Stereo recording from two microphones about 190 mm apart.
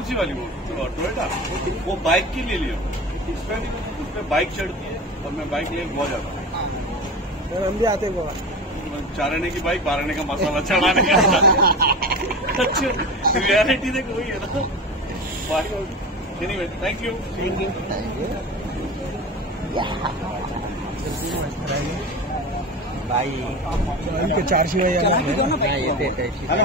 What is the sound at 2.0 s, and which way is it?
Speech, centre (ahead or behind).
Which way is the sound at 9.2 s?
Centre (ahead or behind).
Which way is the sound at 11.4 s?
55° right (ahead or behind).